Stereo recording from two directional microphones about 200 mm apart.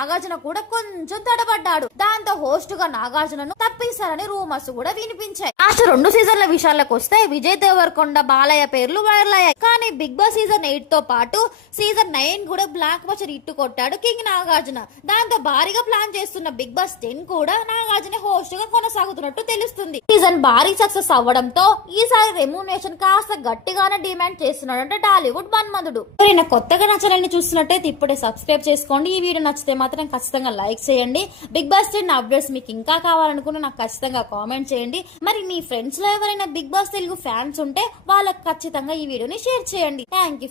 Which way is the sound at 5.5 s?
60° left (ahead or behind).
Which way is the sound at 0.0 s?
15° left (ahead or behind).